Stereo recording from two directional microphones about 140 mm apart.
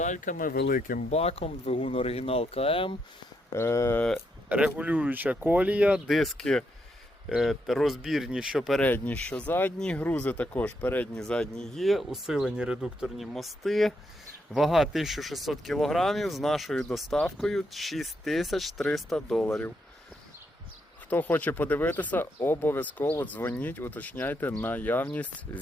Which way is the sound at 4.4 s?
10° right (ahead or behind).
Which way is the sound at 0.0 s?
65° left (ahead or behind).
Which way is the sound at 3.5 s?
20° left (ahead or behind).